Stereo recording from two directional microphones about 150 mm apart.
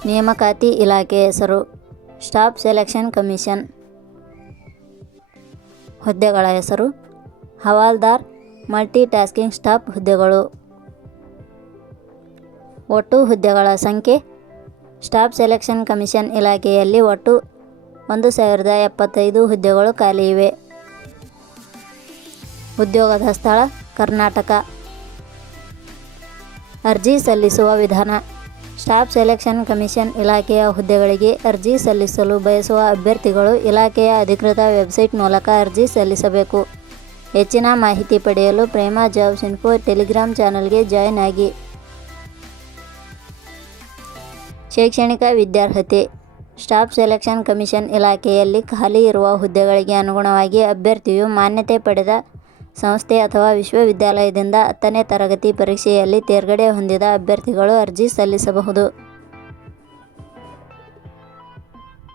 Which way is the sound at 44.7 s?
55° right (ahead or behind).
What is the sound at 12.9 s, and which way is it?
A woman's voice, 55° right (ahead or behind).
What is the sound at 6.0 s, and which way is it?
A woman's voice, 55° right (ahead or behind).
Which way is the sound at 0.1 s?
55° right (ahead or behind).